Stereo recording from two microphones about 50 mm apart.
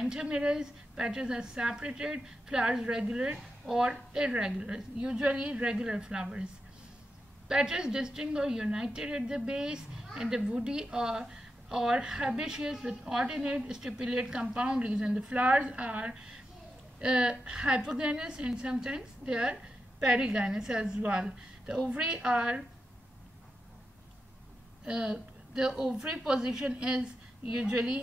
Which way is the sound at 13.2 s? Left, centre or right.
Right.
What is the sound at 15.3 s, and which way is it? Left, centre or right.
A woman's voice, right.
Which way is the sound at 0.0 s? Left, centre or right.
Centre.